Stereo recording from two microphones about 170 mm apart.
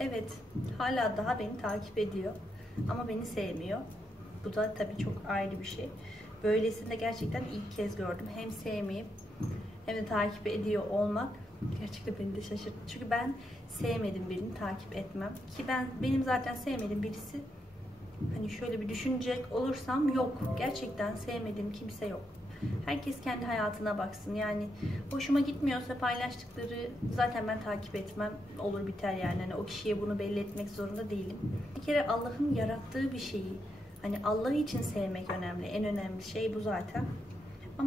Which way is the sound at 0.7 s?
Centre (ahead or behind).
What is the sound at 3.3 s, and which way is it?
A woman's voice, centre (ahead or behind).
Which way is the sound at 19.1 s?
Centre (ahead or behind).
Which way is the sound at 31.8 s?
Centre (ahead or behind).